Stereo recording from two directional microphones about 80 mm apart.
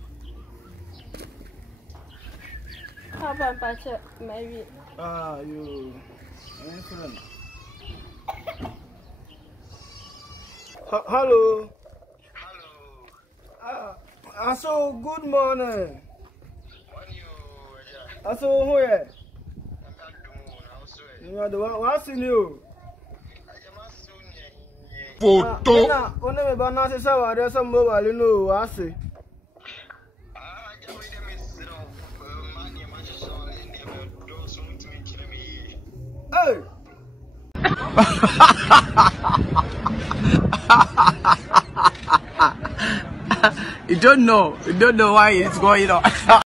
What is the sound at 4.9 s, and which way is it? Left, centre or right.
Speech, centre.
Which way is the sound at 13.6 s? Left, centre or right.
Centre.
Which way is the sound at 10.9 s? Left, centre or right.
Centre.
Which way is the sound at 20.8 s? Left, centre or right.
Left.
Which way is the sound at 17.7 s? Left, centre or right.
Centre.